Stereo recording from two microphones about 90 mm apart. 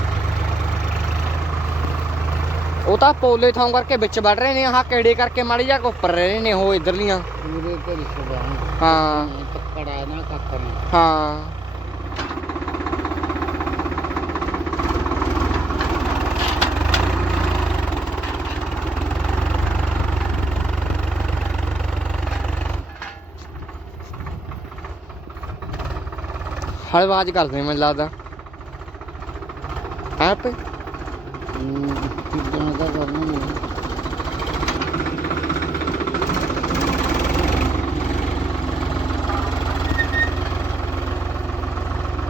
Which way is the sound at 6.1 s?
10° left (ahead or behind).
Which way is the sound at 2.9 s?
25° left (ahead or behind).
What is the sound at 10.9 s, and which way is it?
Speech, 30° left (ahead or behind).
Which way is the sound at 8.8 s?
20° left (ahead or behind).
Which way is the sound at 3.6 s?
35° left (ahead or behind).